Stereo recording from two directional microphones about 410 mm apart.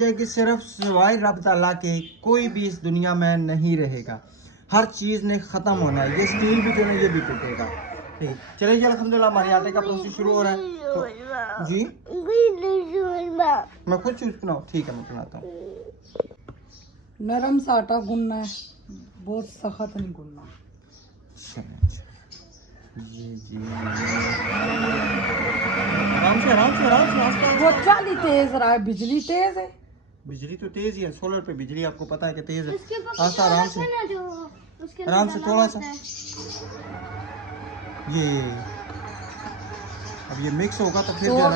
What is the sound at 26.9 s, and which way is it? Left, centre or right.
A woman's voice, centre.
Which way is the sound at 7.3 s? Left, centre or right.
Left.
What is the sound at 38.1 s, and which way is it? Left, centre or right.
A woman's voice, centre.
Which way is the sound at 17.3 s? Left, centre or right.
Left.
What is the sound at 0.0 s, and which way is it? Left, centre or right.
Speech, centre.